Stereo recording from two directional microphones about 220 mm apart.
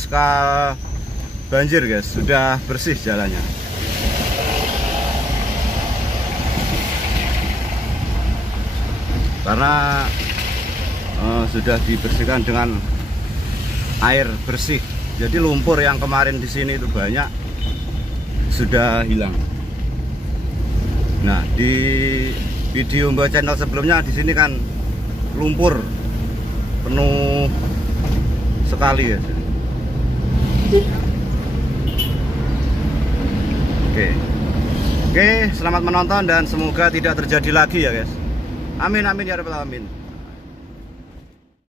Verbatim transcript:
Pasca banjir guys, sudah bersih jalannya. Karena uh, sudah dibersihkan dengan air bersih. Jadi lumpur yang kemarin di sini itu banyak sudah hilang. Nah, di video Mbak channel sebelumnya di sini kan lumpur penuh sekali ya. Oke, oke, selamat menonton dan semoga tidak terjadi lagi ya guys. Amin amin ya rabbal alamin.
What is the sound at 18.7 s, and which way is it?
Speech, 20° right (ahead or behind).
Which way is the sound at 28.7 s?
20° right (ahead or behind).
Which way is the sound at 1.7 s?
15° right (ahead or behind).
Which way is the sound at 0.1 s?
10° left (ahead or behind).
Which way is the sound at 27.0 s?
20° right (ahead or behind).